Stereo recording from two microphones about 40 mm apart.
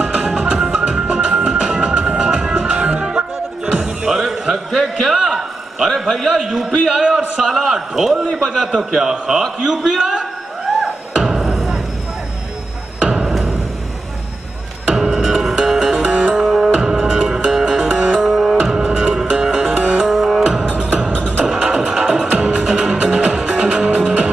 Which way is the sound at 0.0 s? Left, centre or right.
Right.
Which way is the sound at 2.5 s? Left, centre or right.
Right.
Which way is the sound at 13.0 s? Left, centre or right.
Centre.